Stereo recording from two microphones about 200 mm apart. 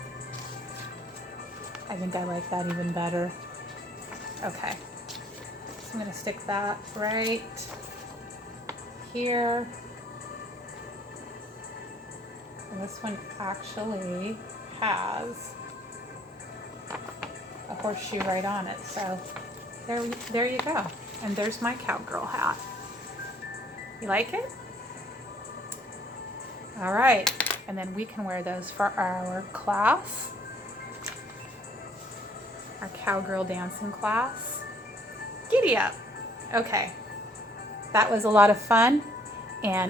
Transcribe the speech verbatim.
I think I like that even better. Okay, so I'm gonna stick that right here. And this one actually has a horseshoe right on it, so there, there you go. And there's my cowgirl hat. You like it? All right, and then we can wear those for our class, our cowgirl dancing class. Giddy up. Okay, that was a lot of fun, and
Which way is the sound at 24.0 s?
10° right (ahead or behind).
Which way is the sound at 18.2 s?
15° right (ahead or behind).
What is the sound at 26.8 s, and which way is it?
A woman's voice, 10° right (ahead or behind).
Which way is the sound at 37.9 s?
10° right (ahead or behind).